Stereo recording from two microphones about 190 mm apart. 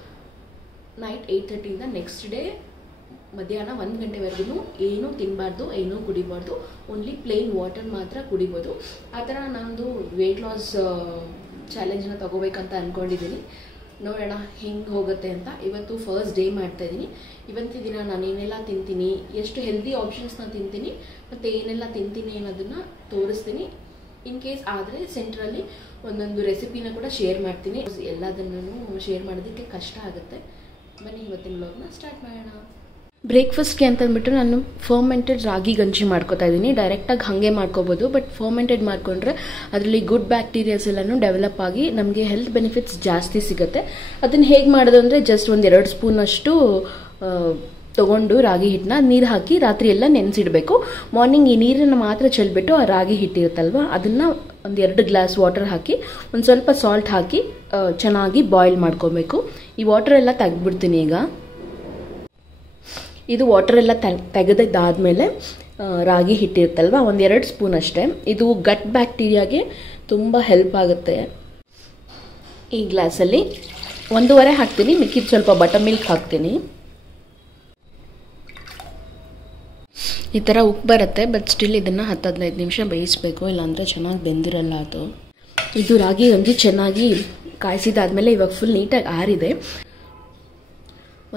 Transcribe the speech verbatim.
Night eight ಥರ್ಟಿಯಿಂದ next day ಮಧ್ಯಾಹ್ನ ಒಂದು ಗಂಟೆವರೆಗೂ ಏನೂ ತಿನ್ನಬಾರ್ದು, ಏನೂ ಕುಡಿಬಾರ್ದು, ಓನ್ಲಿ ಪ್ಲೇನ್ ವಾಟರ್ ಮಾತ್ರ ಕುಡಿಬೋದು. ಆ ಥರ ನಾನೊಂದು ವೆಯ್ಟ್ ಲಾಸ್ ಚಾಲೆಂಜ್ನ ತೊಗೋಬೇಕಂತ ಅಂದ್ಕೊಂಡಿದ್ದೀನಿ. ನೋಡೋಣ ಹೆಂಗೆ ಹೋಗುತ್ತೆ ಅಂತ. ಇವತ್ತು ಫಸ್ಟ್ ಡೇ ಮಾಡ್ತಾಯಿದ್ದೀನಿ. ಇವತ್ತಿನ ದಿನ ನಾನು ಏನೆಲ್ಲ ತಿಂತೀನಿ, ಎಷ್ಟು ಹೆಲ್ದಿ ಆಪ್ಷನ್ಸ್ನ ತಿಂತೀನಿ ಮತ್ತು ಏನೆಲ್ಲ ತಿಂತೀನಿ ಅನ್ನೋದನ್ನು ತೋರಿಸ್ತೀನಿ. ಇನ್ ಕೇಸ್ ಆದರೆ ಸೆಂಟ್ರಲ್ಲಿ ಒಂದೊಂದು ರೆಸಿಪಿನ ಕೂಡ ಶೇರ್ ಮಾಡ್ತೀನಿ. ಎಲ್ಲದನ್ನು ಶೇರ್ ಮಾಡೋದಕ್ಕೆ ಕಷ್ಟ ಆಗುತ್ತೆ. ಬನ್ನಿ ಇವತ್ತಿನ ವ್ಲಾಗ್ನ ಸ್ಟಾರ್ಟ್ ಮಾಡೋಣ. ಬ್ರೇಕ್ಫಾಸ್ಟ್ಗೆ ಅಂತಂದ್ಬಿಟ್ಟು ನಾನು ಫರ್ಮೆಂಟೆಡ್ ರಾಗಿ ಗಂಜಿ ಮಾಡ್ಕೊತಾ ಇದ್ದೀನಿ. ಡೈರೆಕ್ಟಾಗಿ ಹಾಗೆ ಮಾಡ್ಕೋಬೋದು, ಬಟ್ ಫರ್ಮೆಂಟೆಡ್ ಮಾಡ್ಕೊಂಡ್ರೆ ಅದರಲ್ಲಿ ಗುಡ್ ಬ್ಯಾಕ್ಟೀರಿಯಾಸ್ ಎಲ್ಲನೂ ಡೆವಲಪ್ ಆಗಿ ನಮಗೆ ಹೆಲ್ತ್ ಬೆನಿಫಿಟ್ಸ್ ಜಾಸ್ತಿ ಸಿಗುತ್ತೆ. ಅದನ್ನು ಹೇಗೆ ಮಾಡೋದು ಅಂದರೆ ಜಸ್ಟ್ ಒಂದು ಎರಡು ಸ್ಪೂನಷ್ಟು ತೊಗೊಂಡು ರಾಗಿ ಹಿಟ್ಟನ್ನ ನೀರು ಹಾಕಿ ರಾತ್ರಿ ಎಲ್ಲ ನೆನೆಸಿಡಬೇಕು. ಮಾರ್ನಿಂಗ್ ಈ ನೀರನ್ನು ಮಾತ್ರ ಚೆಲ್ಬಿಟ್ಟು ಆ ರಾಗಿ ಹಿಟ್ಟಿರುತ್ತಲ್ವ ಅದನ್ನು ಒಂದು ಎರಡು ಗ್ಲಾಸ್ ವಾಟರ್ ಹಾಕಿ ಒಂದು ಸ್ವಲ್ಪ ಸಾಲ್ಟ್ ಹಾಕಿ ಚೆನ್ನಾಗಿ ಬಾಯ್ಲ್ ಮಾಡ್ಕೊಬೇಕು. ಈ ವಾಟರ್ ಎಲ್ಲ ತೆಗೆದ್ಬಿಡ್ತೀನಿ ಈಗ. ಇದು ವಾಟರ್ ಎಲ್ಲ ತೆಗೆದಾದ್ಮೇಲೆ ರಾಗಿ ಹಿಟ್ಟಿರುತ್ತಲ್ವ ಒಂದು ಎರಡು ಸ್ಪೂನ್ ಅಷ್ಟೇ. ಇದು ಗಟ್ ಬ್ಯಾಕ್ಟೀರಿಯಾಗೆ ತುಂಬ ಹೆಲ್ಪ್ ಆಗುತ್ತೆ. ಈ ಗ್ಲಾಸಲ್ಲಿ ಒಂದೂವರೆ ಹಾಕ್ತೀನಿ, ಮಿಕ್ಕಿದ ಸ್ವಲ್ಪ ಬಟರ್ ಮಿಲ್ಕ್ ಹಾಕ್ತೀನಿ. ಈ ಥರ ಉಪ್ಪು ಬರುತ್ತೆ, ಬಟ್ ಸ್ಟಿಲ್ ಇದನ್ನು ಹತ್ತು ಹದಿನೈದು ನಿಮಿಷ ಬೇಯಿಸಬೇಕು, ಇಲ್ಲಾಂದರೆ ಚೆನ್ನಾಗಿ ಬೆಂದಿರಲ್ಲ ಅದು. ಇದು ರಾಗಿ ಗಂಜಿ ಚೆನ್ನಾಗಿ ಕಾಯಿಸಿದಾದ್ಮೇಲೆ ಇವಾಗ ಫುಲ್ ನೀಟಾಗಿ ಆರಿದೆ.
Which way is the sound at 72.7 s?
5° right (ahead or behind).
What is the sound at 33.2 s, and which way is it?
A woman's voice, centre (ahead or behind).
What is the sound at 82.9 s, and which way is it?
A woman's voice, 20° left (ahead or behind).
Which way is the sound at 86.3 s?
25° left (ahead or behind).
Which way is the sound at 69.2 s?
25° left (ahead or behind).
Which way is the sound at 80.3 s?
Centre (ahead or behind).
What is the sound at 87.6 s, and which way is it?
A woman's voice, 10° left (ahead or behind).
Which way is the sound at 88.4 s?
20° left (ahead or behind).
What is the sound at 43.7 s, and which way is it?
A woman's voice, 25° left (ahead or behind).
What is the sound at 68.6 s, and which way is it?
A woman's voice, centre (ahead or behind).